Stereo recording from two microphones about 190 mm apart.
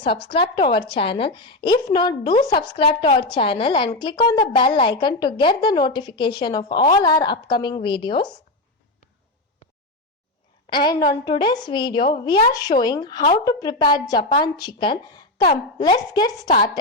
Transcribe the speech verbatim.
subscribe to our channel. If not, do subscribe to our channel and click on the bell icon to get the notification of all our upcoming videos. And on today's video, we are showing how to prepare Japan chicken. Come, let's get started.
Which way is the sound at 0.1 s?
25° left (ahead or behind).